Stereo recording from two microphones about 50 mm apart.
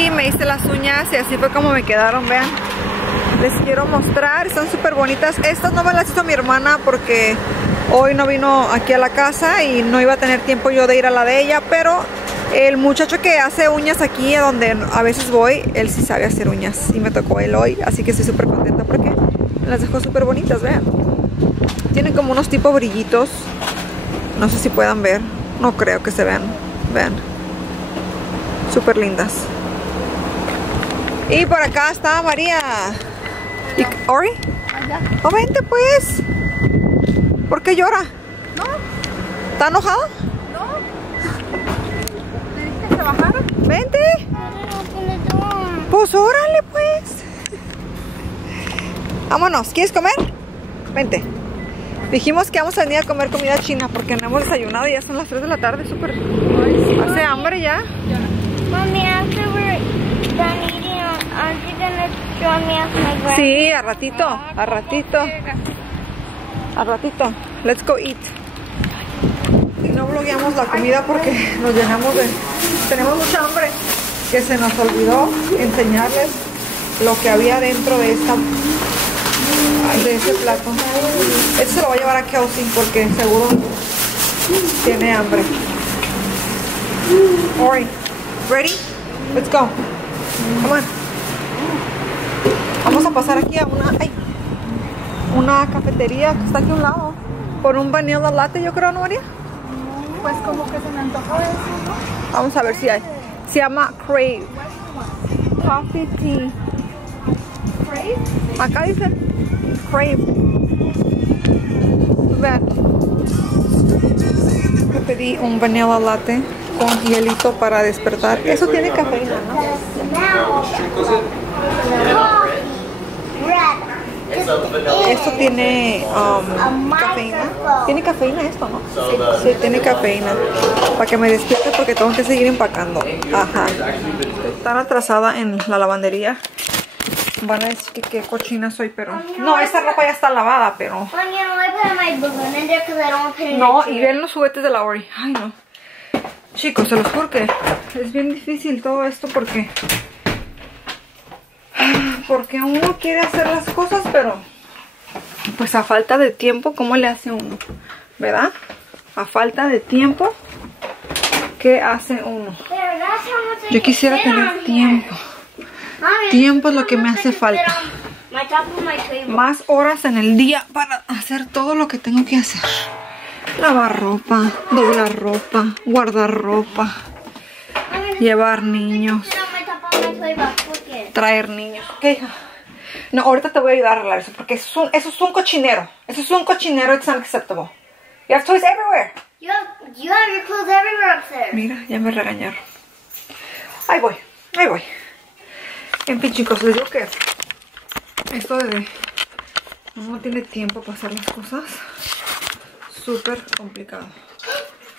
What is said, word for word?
Y me hice las uñas y así fue como me quedaron, vean. Les quiero mostrar, están súper bonitas. Estas no me las hizo mi hermana porque hoy no vino aquí a la casa y no iba a tener tiempo yo de ir a la de ella, pero el muchacho que hace uñas aquí, a donde a veces voy, él sí sabe hacer uñas y me tocó él hoy, así que estoy súper contenta porque me las dejó súper bonitas, vean. Tienen como unos tipo brillitos, no sé si puedan ver, no creo que se vean, vean, súper lindas. Y por acá está María. ¿Y Ori? Allá. Oh, vente pues. ¿Por qué llora? No. ¿Está enojada? No. ¿Le dije que se bajara? Vente. Pues órale pues. Vámonos. ¿Quieres comer? Vente. Dijimos que vamos a venir a comer comida china porque no hemos desayunado y ya son las tres de la tarde. Súper. Hace hambre ya. Mami, after we're done eating, aren't you gonna draw me off my bread? Sí, a ratito, a ratito. A ratito. Let's go eat. Y no blogueamos la comida porque nos llenamos de... Tenemos mucha hambre. Que se nos olvidó enseñarles lo que había dentro de esta... de este plato. Este se lo voy a llevar a Kelsey porque seguro tiene hambre. Ori, ready? Let's go. Come on. Vamos a pasar aquí a una ay, una cafetería que está aquí a un lado por un vanilla latte, yo creo, ¿no, María? Pues como que se me antojó eso, ¿no? Vamos a ver si hay. Se llama Crave Coffee Tea. Crave. Acá dice Crave. Vean. Me pedí un vanilla latte con hielito para despertar. Eso tiene cafeína, ¿no? Esto tiene um, cafeína. Tiene cafeína esto, ¿no? Sí, sí, tiene cafeína. Para que me despierte porque tengo que seguir empacando. Ajá. Tan atrasada en la lavandería. Van a decir que qué cochina soy, pero... No, esta ropa ya está lavada, pero... No, y ven los juguetes de la Ori. Ay, no. Chicos, se los juro que es bien difícil todo esto porque... Porque uno quiere hacer las cosas, pero... Pues a falta de tiempo, ¿cómo le hace uno? ¿Verdad? A falta de tiempo, ¿qué hace uno? Yo quisiera tener tiempo. Tiempo es lo que me hace falta. Más horas en el día para hacer todo lo que tengo que hacer. Lavar ropa, doblar ropa, guardar ropa, llevar niños, traer niños. Okay. No, ahorita te voy a ayudar a arreglar eso porque eso es un, eso es un cochinero. Eso es un cochinero. It's unacceptable. You have toys everywhere. You have, you have your clothes everywhere upstairs. Mira, ya me regañaron. Ahí voy, ahí voy. En fin, chicos, les digo que esto de uno no tiene tiempo para hacer las cosas. Súper complicado.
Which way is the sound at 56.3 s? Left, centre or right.
Left.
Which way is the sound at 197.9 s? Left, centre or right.
Right.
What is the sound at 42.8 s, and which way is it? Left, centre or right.
Vehicle, right.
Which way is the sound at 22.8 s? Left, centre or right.
Centre.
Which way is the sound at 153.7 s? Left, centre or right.
Left.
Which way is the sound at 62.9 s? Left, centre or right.
Right.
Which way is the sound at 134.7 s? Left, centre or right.
Centre.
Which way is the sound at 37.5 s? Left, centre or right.
Centre.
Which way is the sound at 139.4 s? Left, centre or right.
Left.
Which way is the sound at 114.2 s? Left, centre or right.
Centre.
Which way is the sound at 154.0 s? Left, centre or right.
Left.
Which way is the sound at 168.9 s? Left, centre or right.
Left.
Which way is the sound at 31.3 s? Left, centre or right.
Centre.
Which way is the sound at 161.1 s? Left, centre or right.
Left.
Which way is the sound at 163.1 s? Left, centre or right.
Left.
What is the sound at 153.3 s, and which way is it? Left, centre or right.
Speech, left.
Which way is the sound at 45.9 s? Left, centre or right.
Right.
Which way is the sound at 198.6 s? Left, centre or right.
Right.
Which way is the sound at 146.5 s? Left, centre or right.
Left.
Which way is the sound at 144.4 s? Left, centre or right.
Right.